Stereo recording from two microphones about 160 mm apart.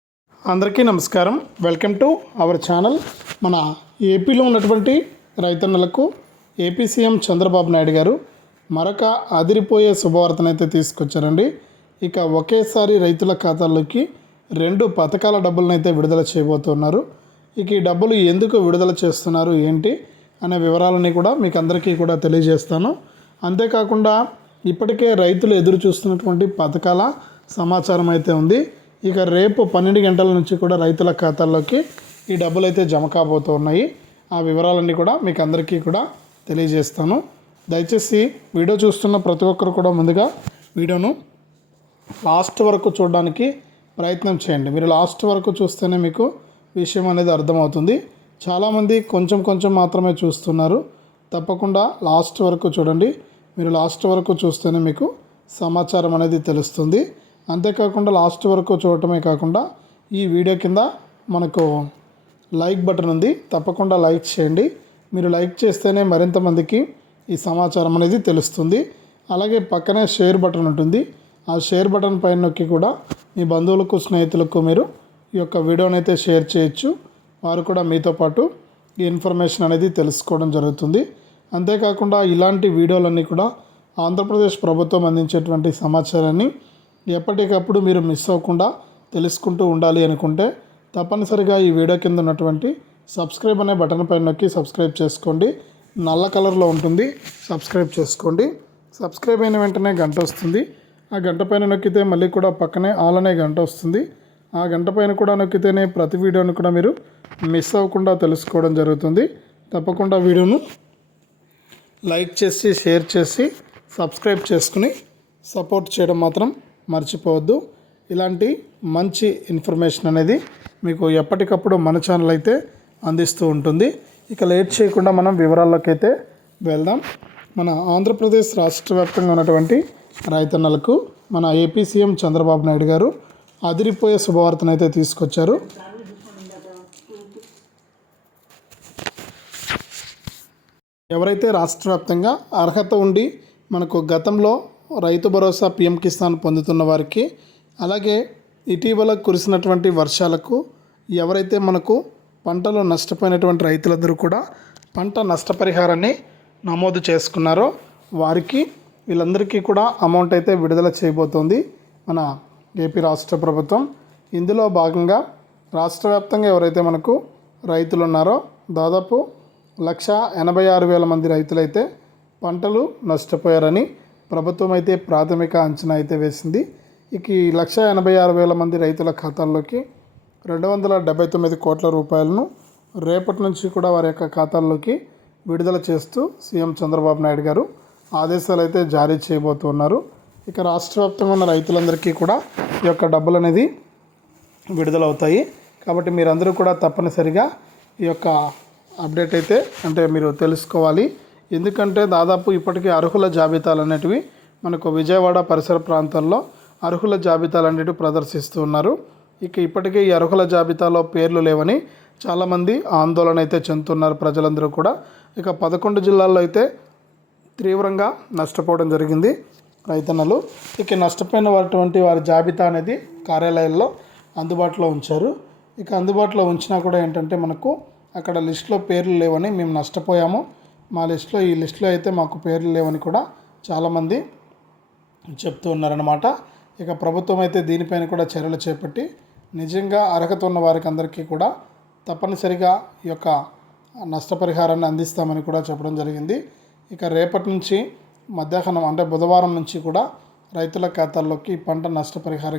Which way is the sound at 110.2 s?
50° left (ahead or behind).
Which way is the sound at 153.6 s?
60° left (ahead or behind).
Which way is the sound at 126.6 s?
55° left (ahead or behind).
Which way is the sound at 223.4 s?
45° left (ahead or behind).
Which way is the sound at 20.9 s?
40° left (ahead or behind).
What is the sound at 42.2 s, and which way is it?
Speech, 60° left (ahead or behind).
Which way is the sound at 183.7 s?
30° left (ahead or behind).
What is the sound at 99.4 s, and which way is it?
Speech, 30° left (ahead or behind).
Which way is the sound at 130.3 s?
50° left (ahead or behind).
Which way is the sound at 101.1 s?
35° left (ahead or behind).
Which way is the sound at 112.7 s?
15° left (ahead or behind).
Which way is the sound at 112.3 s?
35° left (ahead or behind).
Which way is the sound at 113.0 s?
25° left (ahead or behind).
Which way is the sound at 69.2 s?
50° left (ahead or behind).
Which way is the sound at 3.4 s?
55° left (ahead or behind).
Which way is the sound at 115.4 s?
45° left (ahead or behind).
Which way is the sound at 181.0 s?
40° left (ahead or behind).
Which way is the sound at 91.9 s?
50° left (ahead or behind).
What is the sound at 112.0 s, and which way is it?
A man's voice, 55° left (ahead or behind).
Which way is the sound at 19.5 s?
35° left (ahead or behind).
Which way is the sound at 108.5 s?
20° left (ahead or behind).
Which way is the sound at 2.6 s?
35° left (ahead or behind).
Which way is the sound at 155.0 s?
35° left (ahead or behind).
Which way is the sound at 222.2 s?
5° left (ahead or behind).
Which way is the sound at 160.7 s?
15° left (ahead or behind).